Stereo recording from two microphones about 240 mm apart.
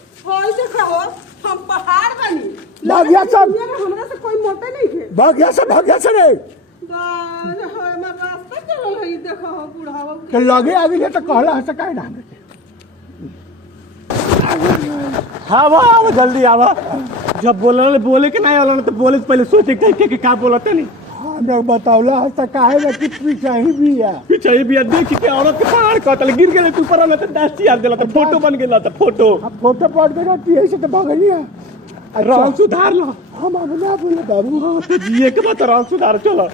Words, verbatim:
होय देखो हम पहाड़ बनी भाग्या सब हमरा से कोई मोटे नहीं है भाग्या से भाग्या से रे बार होय मैं रास्ता चल रही देखो बुढ़ावा के लगे आ गई तो कहला से काहे ना आवा आवा जल्दी आवा जब बोलले बोले के नहीं वाला तो बोले पहले सोचे के के का बोलते नहीं हमरा बतावला हस्ता काहे ना कि पीछे ही भी है पीछे ही भी है देख के औरत के पहाड़ कतल गिर गेले तू ऊपर में तो दस यार देला तो फोटो बन गेला तो फोटो अब फोटो पड़ गया ती ऐसे तो भागली है रंग सुधार लो हम अब ना बोले बाबू हां तो जिए के बात रंग सुधार चलो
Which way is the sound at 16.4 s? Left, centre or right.
Right.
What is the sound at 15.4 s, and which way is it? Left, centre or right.
Speech, centre.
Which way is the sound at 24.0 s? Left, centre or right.
Right.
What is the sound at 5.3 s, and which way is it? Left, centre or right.
Speech, left.